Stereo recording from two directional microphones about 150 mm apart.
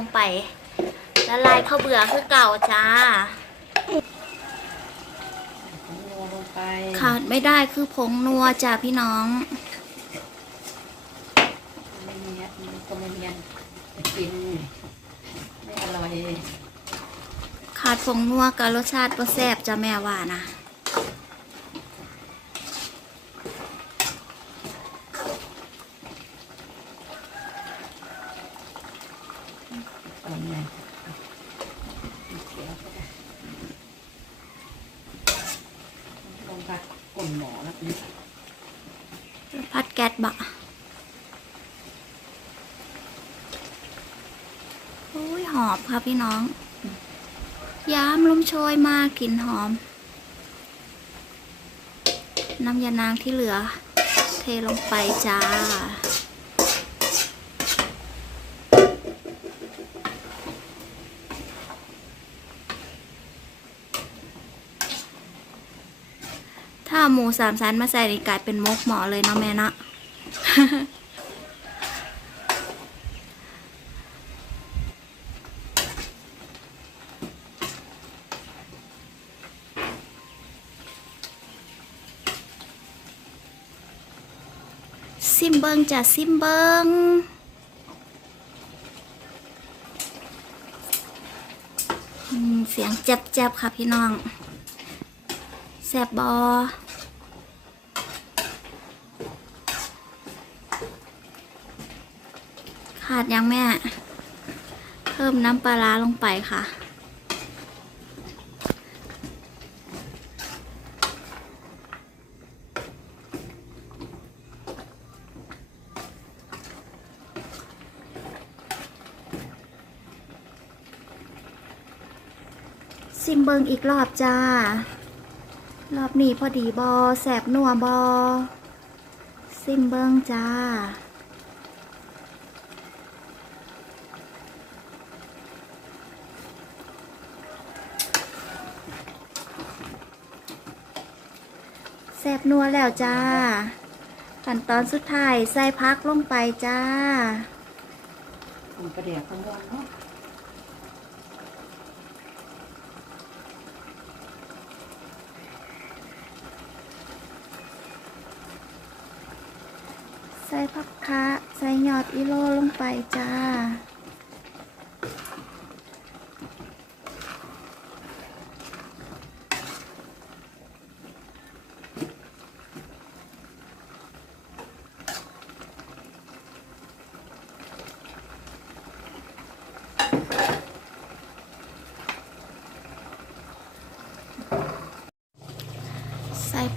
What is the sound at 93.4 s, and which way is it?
Speech, 5° left (ahead or behind).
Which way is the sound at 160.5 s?
10° left (ahead or behind).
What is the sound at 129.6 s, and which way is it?
Speech, 15° left (ahead or behind).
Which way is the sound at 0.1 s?
10° left (ahead or behind).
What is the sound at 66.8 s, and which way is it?
Speech, 5° right (ahead or behind).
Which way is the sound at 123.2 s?
15° left (ahead or behind).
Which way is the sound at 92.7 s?
5° left (ahead or behind).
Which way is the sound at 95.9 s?
5° left (ahead or behind).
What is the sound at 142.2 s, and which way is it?
Speech, 10° left (ahead or behind).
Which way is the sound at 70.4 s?
5° right (ahead or behind).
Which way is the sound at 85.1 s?
5° right (ahead or behind).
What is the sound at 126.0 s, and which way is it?
Speech, 15° left (ahead or behind).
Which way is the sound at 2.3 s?
10° left (ahead or behind).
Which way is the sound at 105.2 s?
Centre (ahead or behind).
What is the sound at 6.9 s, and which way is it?
Speech, centre (ahead or behind).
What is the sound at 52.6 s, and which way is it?
Speech, 5° right (ahead or behind).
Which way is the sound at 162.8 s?
15° left (ahead or behind).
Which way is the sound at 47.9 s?
10° right (ahead or behind).